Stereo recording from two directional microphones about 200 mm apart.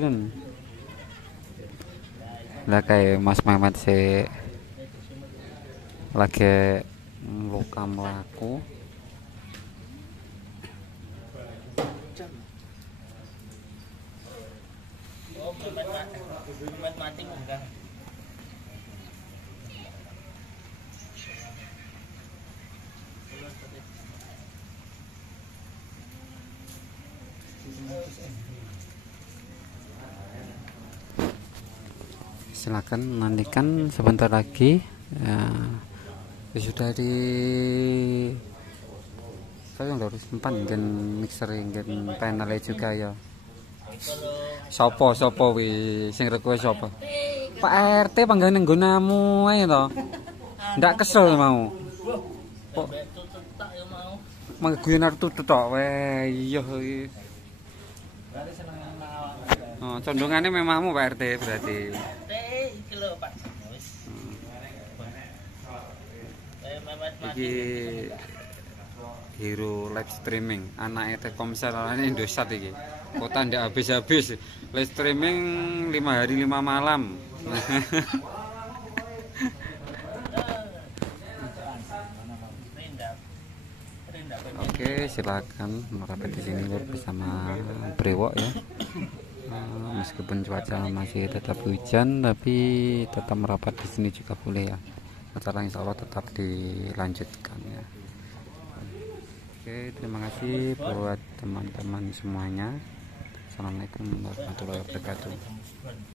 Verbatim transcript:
Lah kayak Mas Mamat si lagi luka melaku. Mati enggak. Silakan nantikan sebentar lagi ya, sudah di saya yang harus empat dan mixer dan panelnya juga ya. Sopo sopo wi sing request sopo Pak R T pangganan nggonamu ae to ndak kesel mau kok mangguyon tutut tok wae iya oh condongane memahmu Pak R T berarti iki lho Pak wis iki hero live streaming anake Telkomsel lan Indosat iki kota ndak habis-habis live streaming lima hari lima malam. Oke, silakan merapat di sini bersama Brewok ya. Nah, meskipun cuaca masih tetap hujan, tapi tetap merapat di sini juga boleh ya. Acara insya Allah tetap dilanjutkan ya. Oke, terima kasih buat teman-teman semuanya. Assalamualaikum warahmatullahi wabarakatuh.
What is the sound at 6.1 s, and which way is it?
Speech, 40° left (ahead or behind).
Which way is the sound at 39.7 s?
15° left (ahead or behind).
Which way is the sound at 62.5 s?
15° left (ahead or behind).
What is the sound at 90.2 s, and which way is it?
Speech, 10° left (ahead or behind).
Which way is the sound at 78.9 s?
15° left (ahead or behind).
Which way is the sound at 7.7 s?
30° left (ahead or behind).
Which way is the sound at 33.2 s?
40° left (ahead or behind).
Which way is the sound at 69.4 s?
15° left (ahead or behind).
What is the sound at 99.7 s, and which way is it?
Speech, 5° left (ahead or behind).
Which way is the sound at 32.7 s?
20° left (ahead or behind).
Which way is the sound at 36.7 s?
20° left (ahead or behind).